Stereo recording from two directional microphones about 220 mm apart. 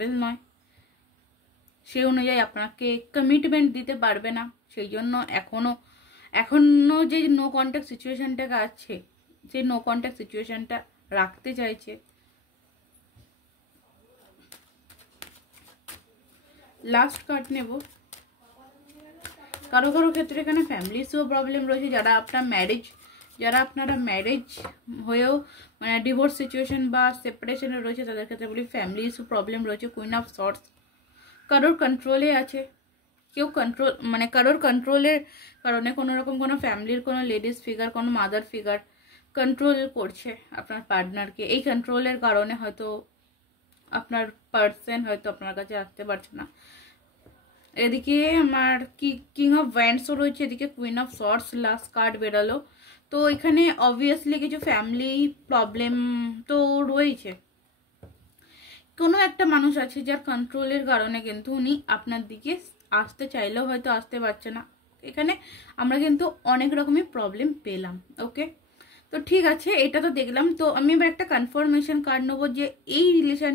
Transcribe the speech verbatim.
নয়, সেই অনুযায়ী আপনাকে কমিটমেন্ট দিতে পারবে না। সেই জন্য এখনও এখনও যে নো কন্ট্যাক্ট সিচুয়েশানটা আছে, সেই নো কন্ট্যাক্ট সিচুয়েশানটা রাখতে চাইছে। লাস্ট কার্ড নেব। কারো কারো ক্ষেত্রে এখানে ফ্যামিলি ইস্যুও প্রবলেম রয়েছে। যারা আপনার ম্যারেজ যারা আপনারা ম্যারেজ হয়েও মানে ডিভোর্স সিচুয়েশন বা সেপারেশনে রয়েছে, তাদের ক্ষেত্রে বলি ফ্যামিলি ইস্যু প্রবলেম রয়েছে। কুইন অফ সর্টস কারোর কন্ট্রোলে আছে, কেউ কন্ট্রোল মানে কারোর কন্ট্রোলের কারণে কোনো রকম কোনো ফ্যামিলির কোনো লেডিস ফিগার, কোনো মাদার ফিগার কন্ট্রোল করছে আপনার পার্টনারকে। এই কন্ট্রোলের কারণে হয়তো আপনার পার্সন হয়তো আপনার কাছে আসতে পারছে না। এদিকে আমার কি কিং অফ ওয়ান্ডসও রয়েছে, এদিকে queen of sorts last card বেরালো। তো এখানে অবভিয়াসলি কিছু ফ্যামিলি প্রবলেম তো রয়েছে। কোনো একটা মানুষ আছে যার কন্ট্রোলের কারণে কিন্তু উনি আপনার দিকে আসতে চাইলেও হয়তো আসতে পারছে না। এখানে আমরা কিন্তু অনেক রকমের প্রবলেম পেলাম। ওকে, তো ঠিক আছে, এটা তো দেখলাম। তো আমি এবার একটা কনফার্মেশন কার্ড নেবো যে এই রিলেশন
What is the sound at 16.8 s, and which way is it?
Speech, 50° left (ahead or behind).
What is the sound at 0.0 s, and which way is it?
Speech, 50° left (ahead or behind).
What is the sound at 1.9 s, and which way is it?
Speech, 50° left (ahead or behind).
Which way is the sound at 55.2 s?
50° left (ahead or behind).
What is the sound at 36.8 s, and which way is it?
Speech, 50° left (ahead or behind).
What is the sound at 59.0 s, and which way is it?
A woman's voice, 50° left (ahead or behind).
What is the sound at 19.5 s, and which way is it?
Speech, 45° left (ahead or behind).